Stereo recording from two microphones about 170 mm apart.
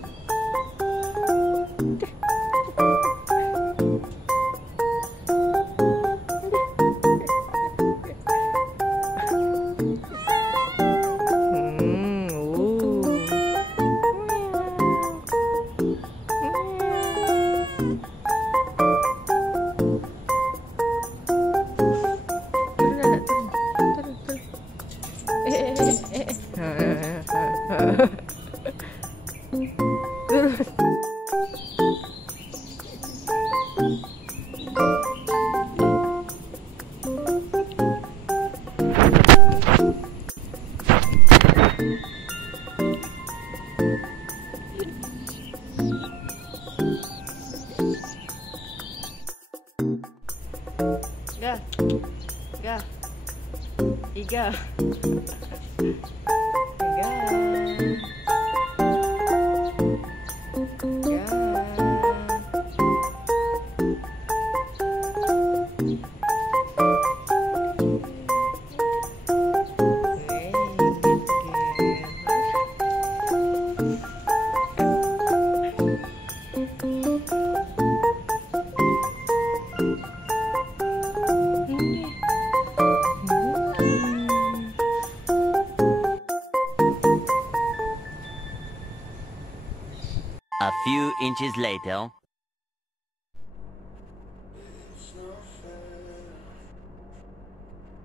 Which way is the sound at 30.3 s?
15° left (ahead or behind).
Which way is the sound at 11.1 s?
Centre (ahead or behind).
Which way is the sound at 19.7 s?
Centre (ahead or behind).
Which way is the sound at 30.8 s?
Centre (ahead or behind).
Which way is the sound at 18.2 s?
Centre (ahead or behind).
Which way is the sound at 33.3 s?
Centre (ahead or behind).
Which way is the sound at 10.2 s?
20° right (ahead or behind).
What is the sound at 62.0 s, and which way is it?
Music, centre (ahead or behind).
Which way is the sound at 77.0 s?
Centre (ahead or behind).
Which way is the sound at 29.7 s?
Centre (ahead or behind).